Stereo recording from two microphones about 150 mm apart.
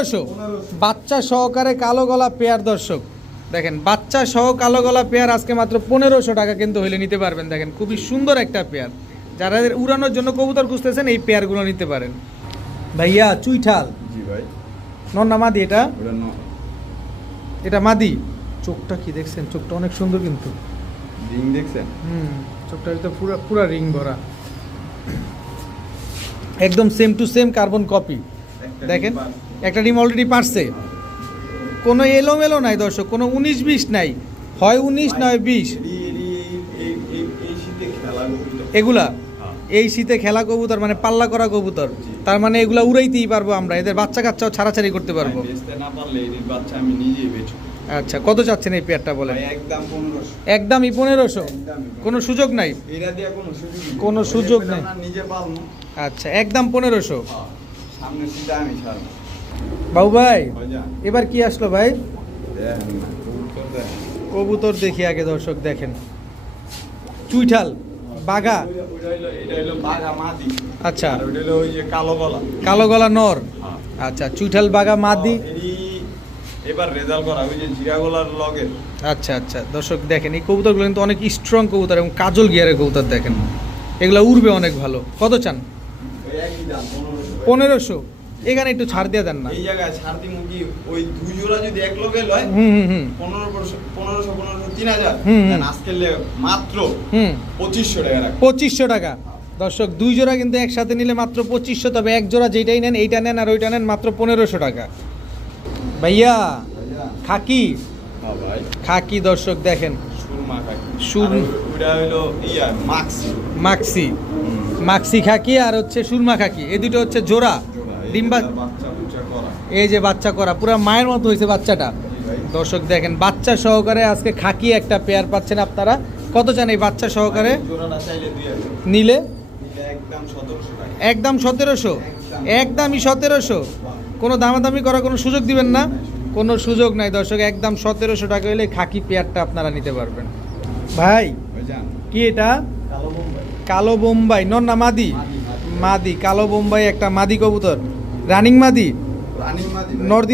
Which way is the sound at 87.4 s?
10° left (ahead or behind).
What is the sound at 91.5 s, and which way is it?
A man's voice, 85° right.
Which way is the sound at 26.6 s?
20° right (ahead or behind).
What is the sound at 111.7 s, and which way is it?
Speech, 45° right (ahead or behind).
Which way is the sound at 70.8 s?
Centre (ahead or behind).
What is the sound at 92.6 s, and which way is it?
A man's voice, 5° left (ahead or behind).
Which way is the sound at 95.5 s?
45° right (ahead or behind).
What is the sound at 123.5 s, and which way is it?
A man's voice, 20° right (ahead or behind).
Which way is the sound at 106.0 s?
Centre (ahead or behind).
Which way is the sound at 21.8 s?
90° right.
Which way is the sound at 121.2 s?
30° right (ahead or behind).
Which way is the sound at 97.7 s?
85° right.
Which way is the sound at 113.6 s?
5° left (ahead or behind).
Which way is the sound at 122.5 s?
Centre (ahead or behind).